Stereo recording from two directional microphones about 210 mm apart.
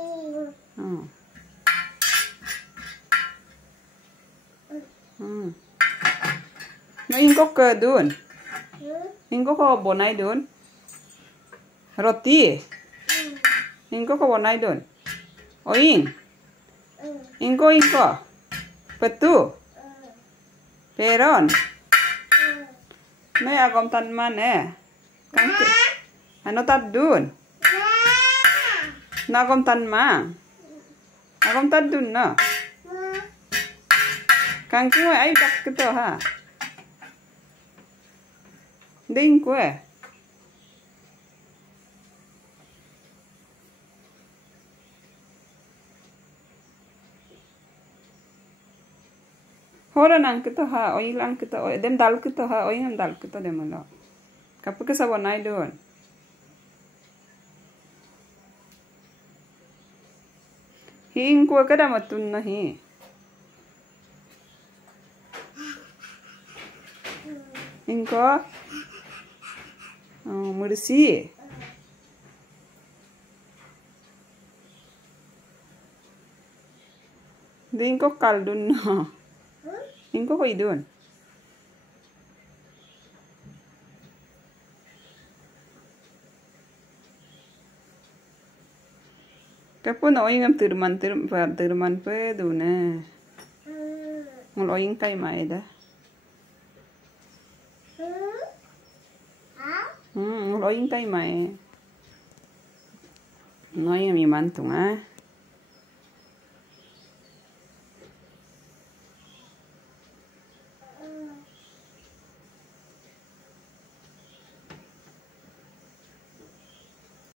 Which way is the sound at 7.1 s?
20° right (ahead or behind).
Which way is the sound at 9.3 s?
20° right (ahead or behind).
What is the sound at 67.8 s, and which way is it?
Speech, 15° right (ahead or behind).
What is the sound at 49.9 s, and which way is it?
Speech, 10° right (ahead or behind).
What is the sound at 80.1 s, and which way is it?
Speech, 20° right (ahead or behind).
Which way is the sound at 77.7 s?
15° right (ahead or behind).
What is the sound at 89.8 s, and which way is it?
Speech, 20° right (ahead or behind).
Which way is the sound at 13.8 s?
20° right (ahead or behind).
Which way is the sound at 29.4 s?
10° right (ahead or behind).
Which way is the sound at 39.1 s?
15° right (ahead or behind).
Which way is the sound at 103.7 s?
20° right (ahead or behind).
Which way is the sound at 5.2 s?
15° right (ahead or behind).